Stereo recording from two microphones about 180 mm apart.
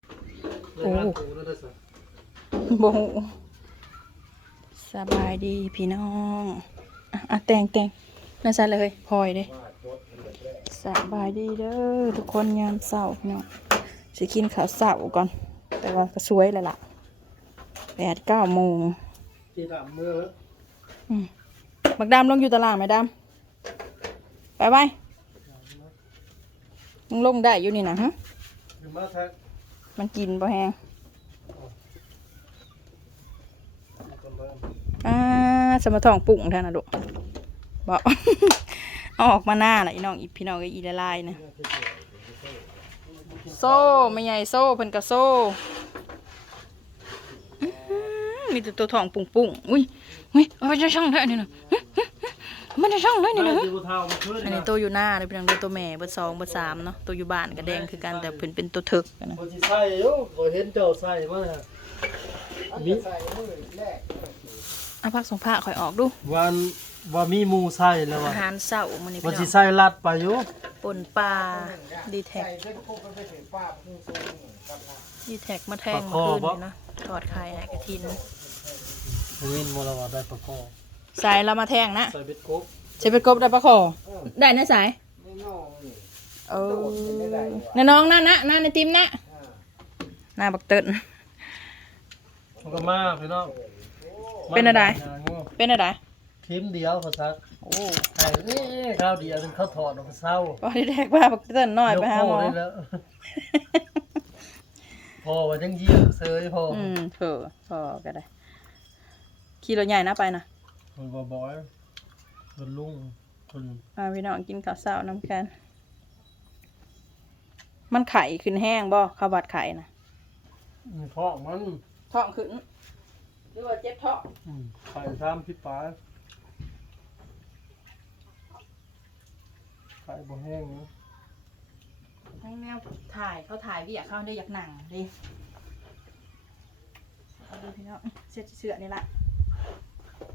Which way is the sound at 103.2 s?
5° right (ahead or behind).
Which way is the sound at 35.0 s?
Centre (ahead or behind).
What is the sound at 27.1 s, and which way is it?
Speech, 25° right (ahead or behind).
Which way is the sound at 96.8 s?
15° left (ahead or behind).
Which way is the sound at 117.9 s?
5° right (ahead or behind).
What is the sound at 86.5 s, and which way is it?
Speech, 25° right (ahead or behind).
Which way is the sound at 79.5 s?
Centre (ahead or behind).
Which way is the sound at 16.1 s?
25° right (ahead or behind).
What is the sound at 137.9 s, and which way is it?
Speech, 15° right (ahead or behind).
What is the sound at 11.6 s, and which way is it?
Speech, 15° left (ahead or behind).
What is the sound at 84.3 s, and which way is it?
A woman's voice, 65° right (ahead or behind).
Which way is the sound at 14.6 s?
35° right (ahead or behind).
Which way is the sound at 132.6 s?
20° right (ahead or behind).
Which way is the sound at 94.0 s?
10° right (ahead or behind).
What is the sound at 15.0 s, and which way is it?
Speech, 15° right (ahead or behind).